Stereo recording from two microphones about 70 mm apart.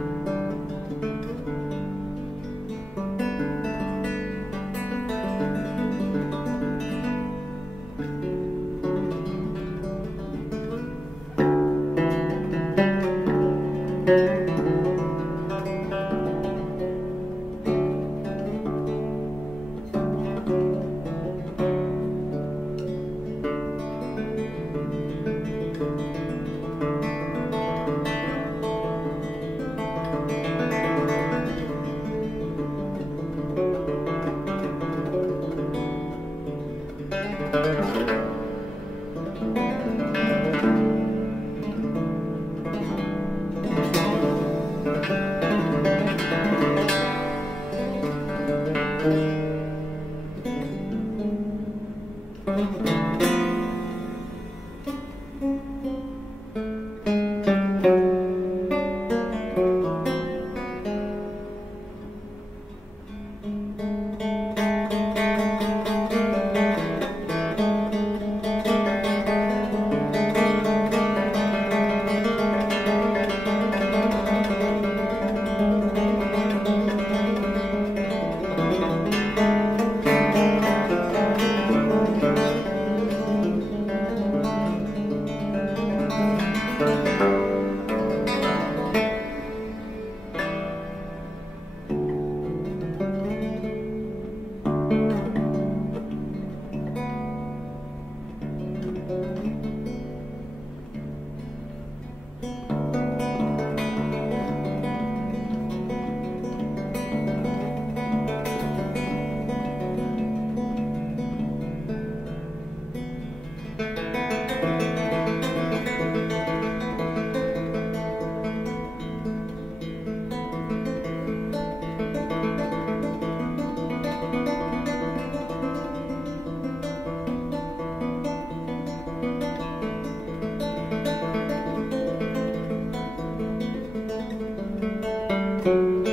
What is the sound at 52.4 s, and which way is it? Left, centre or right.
Music, centre.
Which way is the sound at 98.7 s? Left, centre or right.
Centre.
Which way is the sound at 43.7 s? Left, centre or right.
Centre.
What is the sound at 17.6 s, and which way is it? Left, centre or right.
Music, centre.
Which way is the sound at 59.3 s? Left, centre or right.
Centre.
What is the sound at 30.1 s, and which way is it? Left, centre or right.
Music, centre.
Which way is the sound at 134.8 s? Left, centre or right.
Centre.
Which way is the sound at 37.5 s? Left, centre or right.
Centre.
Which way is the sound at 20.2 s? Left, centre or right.
Centre.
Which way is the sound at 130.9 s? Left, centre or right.
Centre.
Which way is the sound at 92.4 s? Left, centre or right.
Centre.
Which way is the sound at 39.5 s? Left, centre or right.
Centre.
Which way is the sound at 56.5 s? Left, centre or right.
Centre.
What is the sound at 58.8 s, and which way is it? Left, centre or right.
Guitar, left.